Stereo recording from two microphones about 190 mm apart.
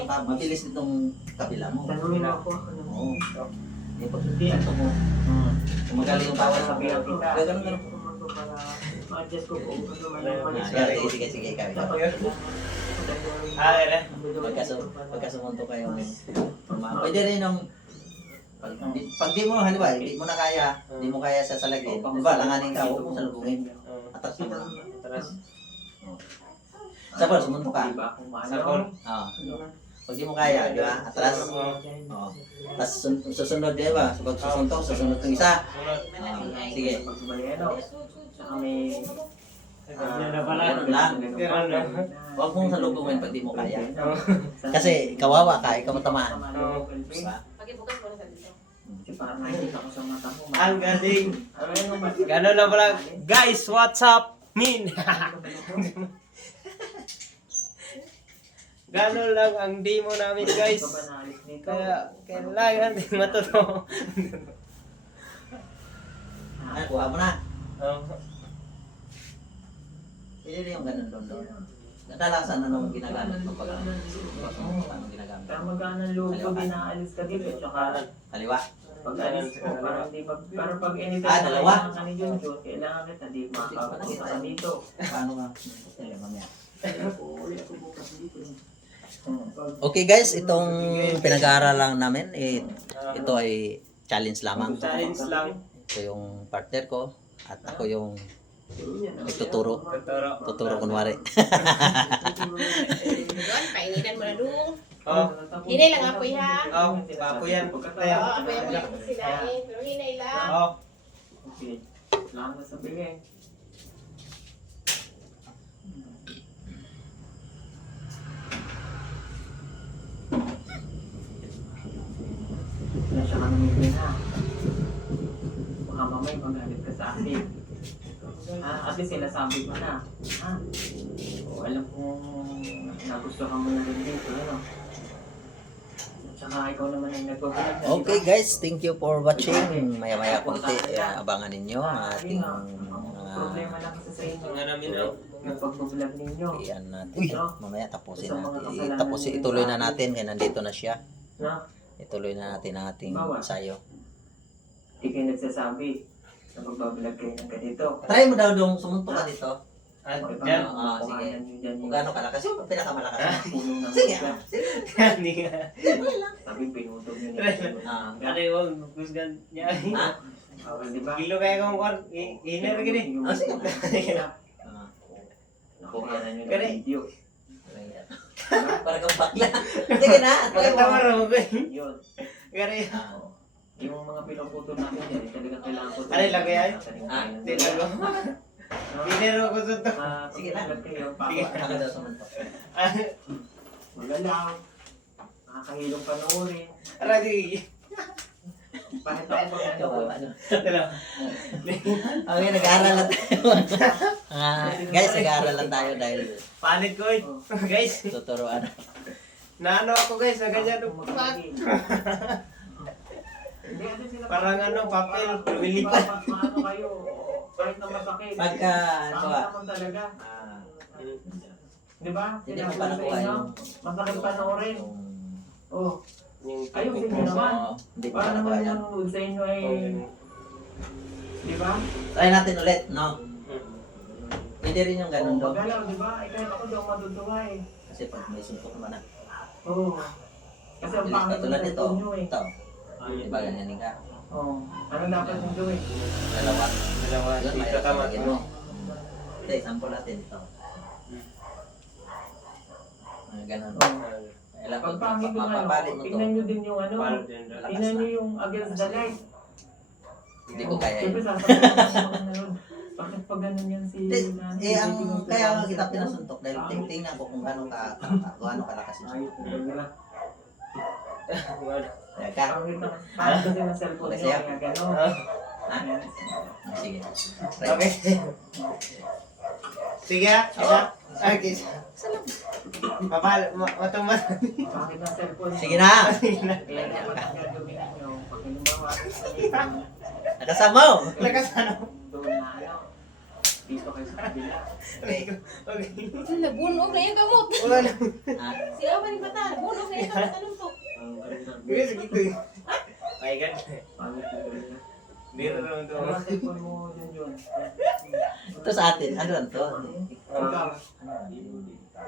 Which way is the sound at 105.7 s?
40° left (ahead or behind).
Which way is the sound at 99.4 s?
Centre (ahead or behind).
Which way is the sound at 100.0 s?
15° right (ahead or behind).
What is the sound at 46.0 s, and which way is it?
A man's voice, 10° left (ahead or behind).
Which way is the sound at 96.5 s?
5° left (ahead or behind).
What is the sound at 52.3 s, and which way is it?
Speech, 5° right (ahead or behind).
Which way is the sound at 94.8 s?
15° right (ahead or behind).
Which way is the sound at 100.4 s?
Centre (ahead or behind).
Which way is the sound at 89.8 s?
Centre (ahead or behind).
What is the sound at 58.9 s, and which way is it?
Speech, 10° right (ahead or behind).